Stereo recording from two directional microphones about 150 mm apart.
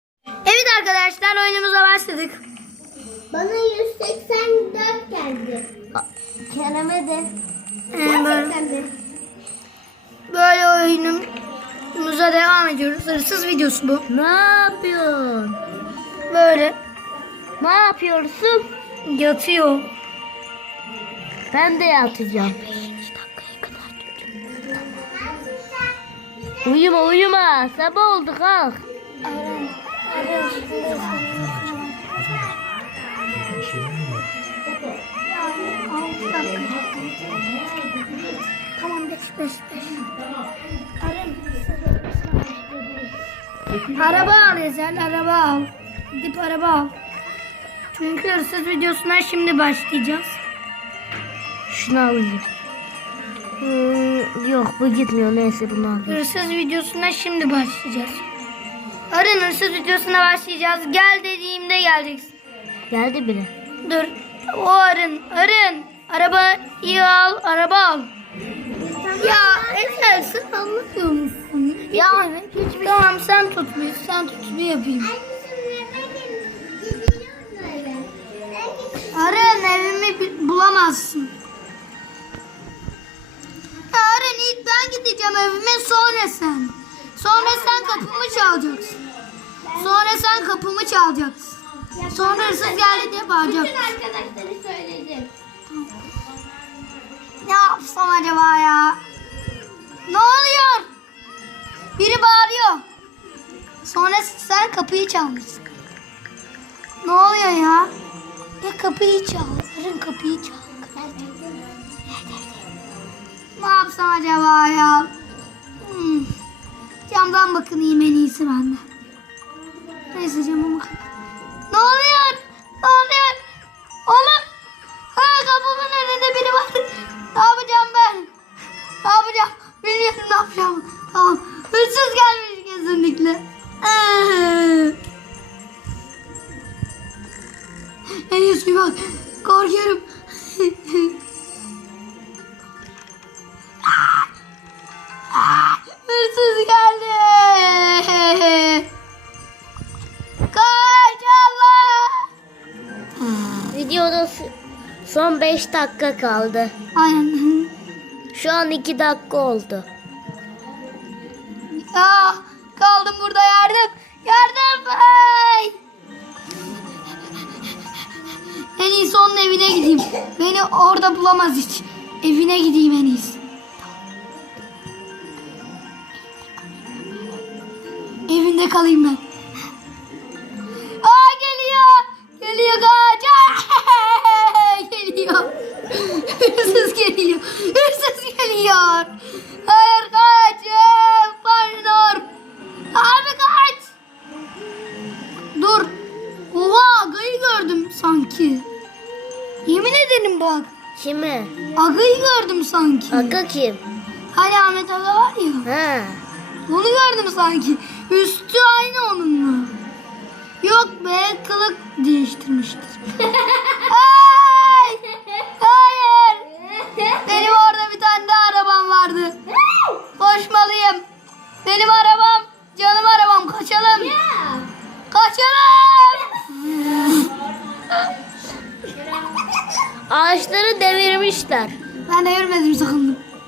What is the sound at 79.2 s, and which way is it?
A child's voice, 25° right (ahead or behind).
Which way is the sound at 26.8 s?
55° left (ahead or behind).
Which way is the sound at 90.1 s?
Centre (ahead or behind).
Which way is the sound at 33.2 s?
50° right (ahead or behind).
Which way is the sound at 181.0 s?
25° right (ahead or behind).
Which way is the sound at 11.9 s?
Centre (ahead or behind).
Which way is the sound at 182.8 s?
5° left (ahead or behind).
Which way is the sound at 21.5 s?
65° left (ahead or behind).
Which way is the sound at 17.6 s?
50° left (ahead or behind).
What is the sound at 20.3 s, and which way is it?
Music, 40° right (ahead or behind).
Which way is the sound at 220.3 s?
35° right (ahead or behind).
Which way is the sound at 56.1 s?
10° right (ahead or behind).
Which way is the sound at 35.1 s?
45° right (ahead or behind).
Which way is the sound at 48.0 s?
20° right (ahead or behind).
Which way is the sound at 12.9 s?
25° right (ahead or behind).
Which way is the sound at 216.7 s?
55° left (ahead or behind).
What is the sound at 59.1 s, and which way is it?
A woman's voice, centre (ahead or behind).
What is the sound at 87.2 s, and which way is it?
A child's voice, centre (ahead or behind).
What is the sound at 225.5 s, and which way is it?
Child singing, 35° right (ahead or behind).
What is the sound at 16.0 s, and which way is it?
Music, 25° right (ahead or behind).